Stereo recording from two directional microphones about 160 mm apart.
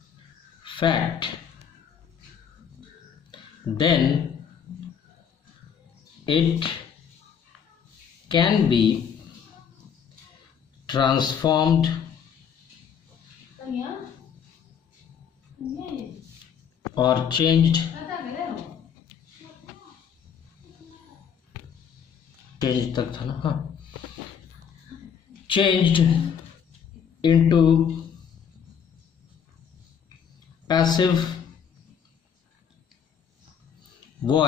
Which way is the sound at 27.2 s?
30° left (ahead or behind).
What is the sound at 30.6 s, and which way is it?
Speech, 25° left (ahead or behind).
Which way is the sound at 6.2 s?
30° left (ahead or behind).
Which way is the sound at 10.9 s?
30° left (ahead or behind).